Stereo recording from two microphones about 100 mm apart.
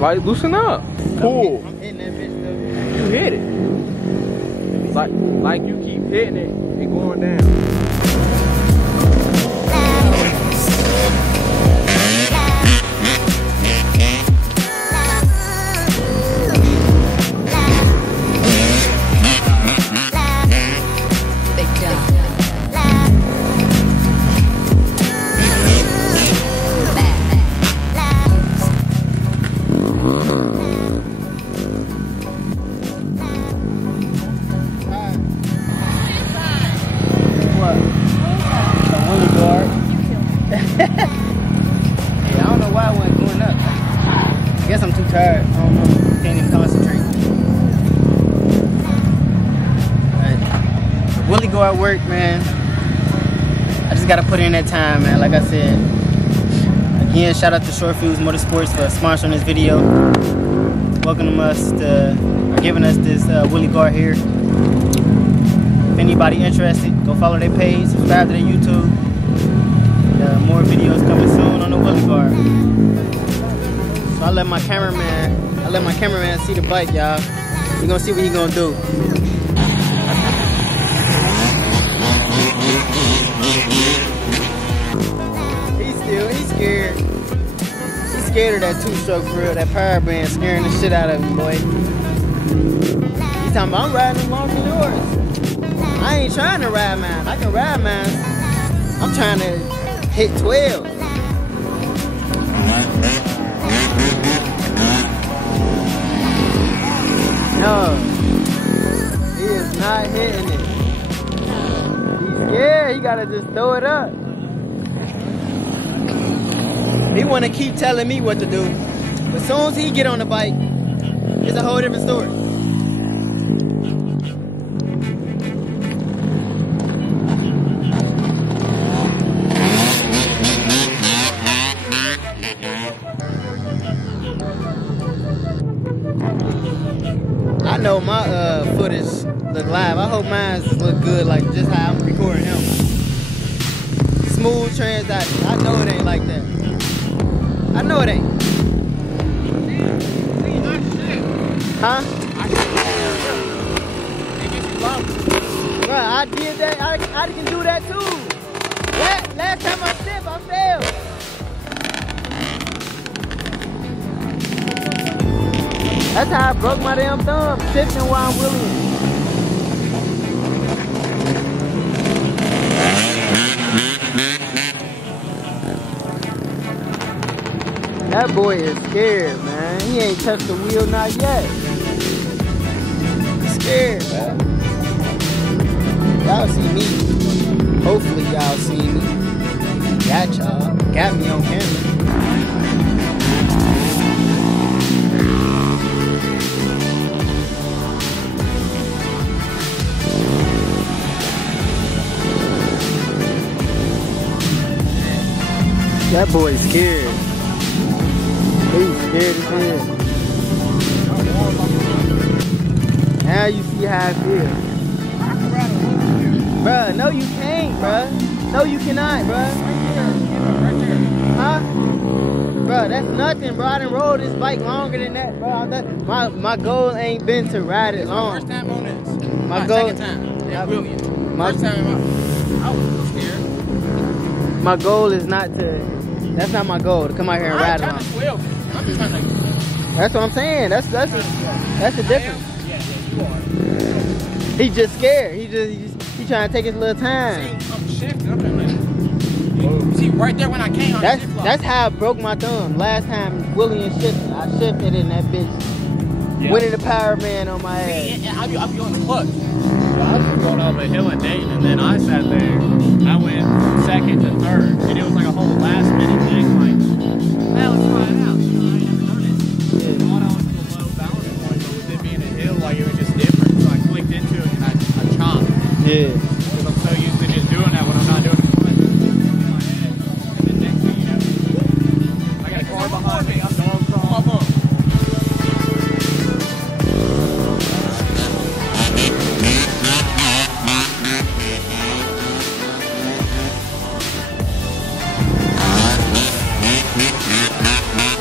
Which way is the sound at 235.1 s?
20° right (ahead or behind).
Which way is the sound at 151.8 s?
15° left (ahead or behind).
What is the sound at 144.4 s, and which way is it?
Speech, 5° left (ahead or behind).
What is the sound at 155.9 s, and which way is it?
Speech, 15° left (ahead or behind).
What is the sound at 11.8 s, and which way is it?
Music, 5° left (ahead or behind).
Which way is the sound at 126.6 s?
15° left (ahead or behind).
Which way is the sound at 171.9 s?
5° right (ahead or behind).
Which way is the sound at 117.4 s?
Centre (ahead or behind).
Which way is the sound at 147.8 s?
Centre (ahead or behind).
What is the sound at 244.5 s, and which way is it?
Speech, 15° left (ahead or behind).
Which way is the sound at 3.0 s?
20° left (ahead or behind).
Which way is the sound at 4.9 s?
20° left (ahead or behind).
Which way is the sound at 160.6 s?
10° right (ahead or behind).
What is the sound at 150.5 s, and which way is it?
Vehicle, 10° right (ahead or behind).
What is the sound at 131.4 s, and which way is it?
Vehicle, 10° left (ahead or behind).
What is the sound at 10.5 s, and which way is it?
Music, centre (ahead or behind).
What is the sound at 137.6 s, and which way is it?
Speech, centre (ahead or behind).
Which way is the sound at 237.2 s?
10° left (ahead or behind).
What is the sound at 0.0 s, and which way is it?
Speech, 15° left (ahead or behind).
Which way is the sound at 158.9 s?
10° right (ahead or behind).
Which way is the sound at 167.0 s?
Centre (ahead or behind).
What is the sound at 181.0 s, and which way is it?
Music, 5° left (ahead or behind).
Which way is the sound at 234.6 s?
Centre (ahead or behind).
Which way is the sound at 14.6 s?
Centre (ahead or behind).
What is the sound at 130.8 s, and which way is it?
Vehicle, 15° right (ahead or behind).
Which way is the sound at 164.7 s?
5° left (ahead or behind).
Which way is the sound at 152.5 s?
10° left (ahead or behind).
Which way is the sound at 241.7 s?
15° left (ahead or behind).